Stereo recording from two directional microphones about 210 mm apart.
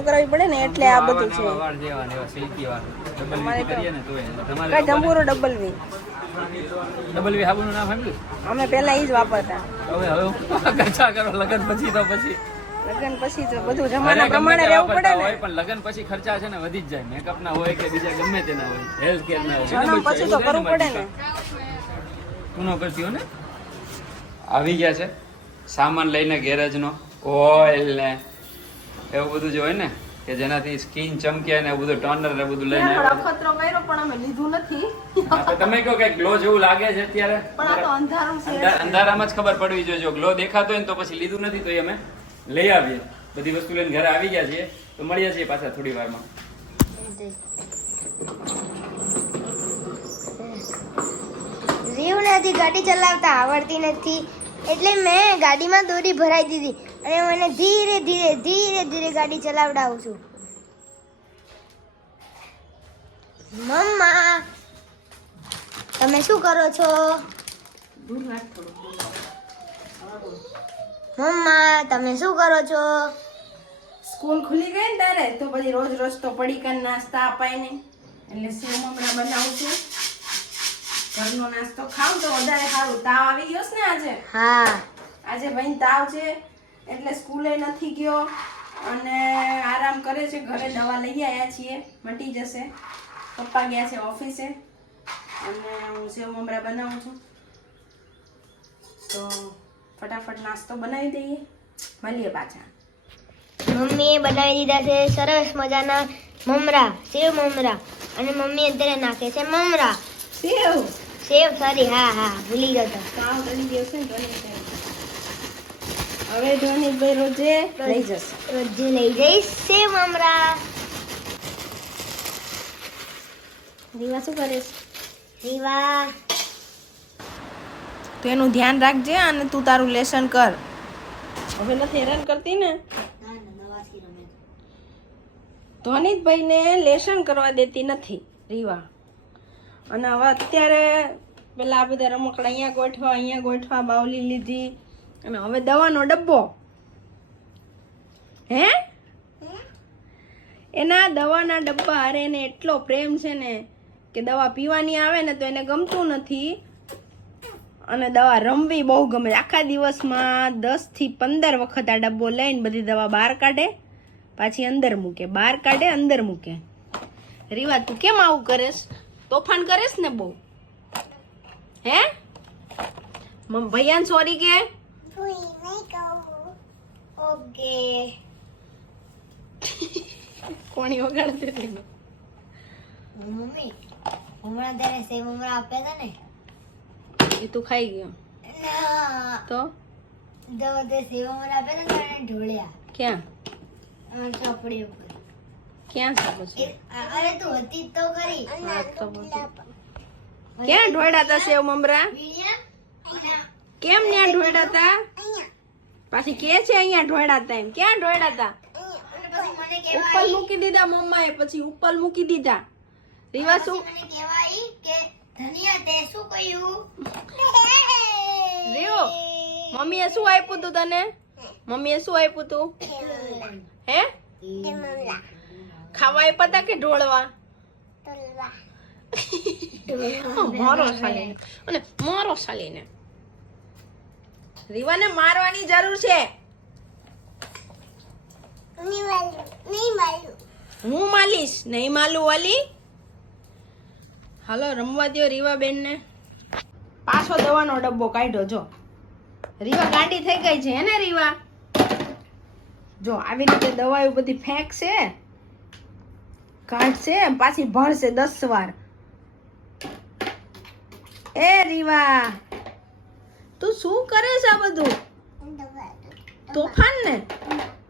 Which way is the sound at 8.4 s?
5° right (ahead or behind).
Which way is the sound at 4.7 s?
5° right (ahead or behind).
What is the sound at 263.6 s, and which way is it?
A woman's voice, 25° right (ahead or behind).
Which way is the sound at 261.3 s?
10° right (ahead or behind).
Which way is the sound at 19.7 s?
Centre (ahead or behind).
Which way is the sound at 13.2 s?
5° right (ahead or behind).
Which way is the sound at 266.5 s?
25° right (ahead or behind).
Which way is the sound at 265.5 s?
Centre (ahead or behind).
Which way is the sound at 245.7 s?
5° left (ahead or behind).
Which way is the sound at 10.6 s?
Centre (ahead or behind).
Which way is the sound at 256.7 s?
10° right (ahead or behind).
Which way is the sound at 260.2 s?
Centre (ahead or behind).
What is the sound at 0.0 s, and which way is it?
Speech, 15° right (ahead or behind).